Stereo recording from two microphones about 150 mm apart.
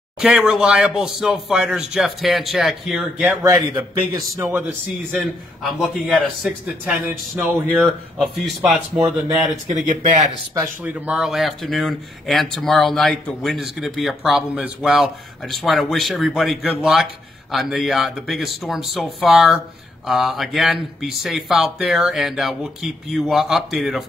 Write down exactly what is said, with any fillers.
Okay, reliable snow fighters, Jeff Tanchak here. Get ready, the biggest snow of the season. I'm looking at a six to ten inch snow here. A few spots more than that. It's going to get bad, especially tomorrow afternoon and tomorrow night. The wind is going to be a problem as well. I just want to wish everybody good luck on the uh, the biggest storm so far. Uh, again, be safe out there, and uh, we'll keep you uh, updated, of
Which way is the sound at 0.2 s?
5° right (ahead or behind).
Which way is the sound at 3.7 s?
25° right (ahead or behind).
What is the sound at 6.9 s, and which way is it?
Speech, 10° right (ahead or behind).